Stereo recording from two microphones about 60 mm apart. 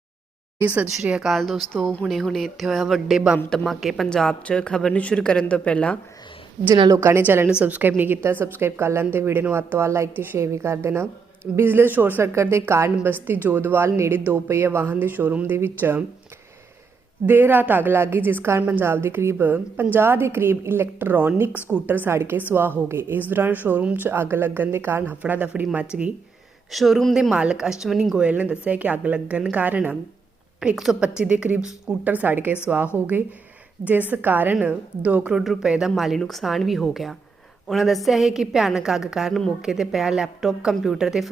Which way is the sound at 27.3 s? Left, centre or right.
Centre.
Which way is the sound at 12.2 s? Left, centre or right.
Right.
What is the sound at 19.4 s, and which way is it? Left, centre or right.
A woman's voice, right.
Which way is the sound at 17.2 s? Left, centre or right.
Right.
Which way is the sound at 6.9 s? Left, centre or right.
Right.